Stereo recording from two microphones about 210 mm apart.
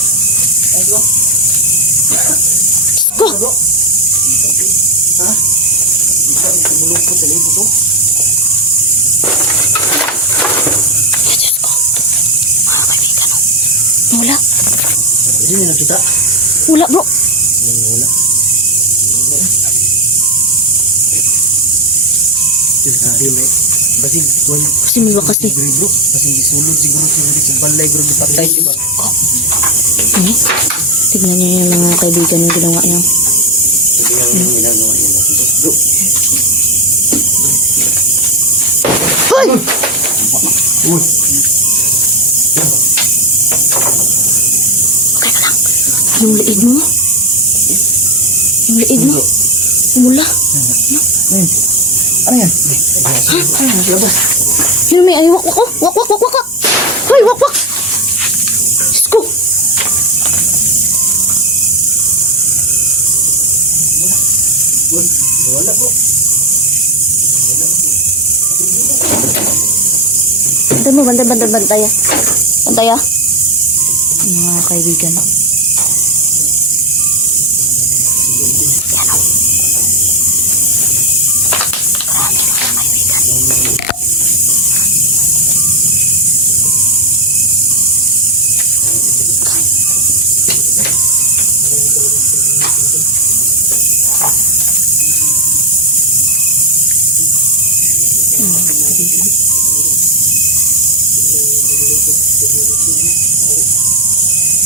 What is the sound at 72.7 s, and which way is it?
Speech, 15° left (ahead or behind).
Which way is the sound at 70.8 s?
10° left (ahead or behind).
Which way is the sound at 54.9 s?
20° left (ahead or behind).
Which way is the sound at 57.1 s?
Centre (ahead or behind).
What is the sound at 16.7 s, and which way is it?
Speech, 25° left (ahead or behind).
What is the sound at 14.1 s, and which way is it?
Music, 25° left (ahead or behind).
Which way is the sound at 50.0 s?
Centre (ahead or behind).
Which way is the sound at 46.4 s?
20° left (ahead or behind).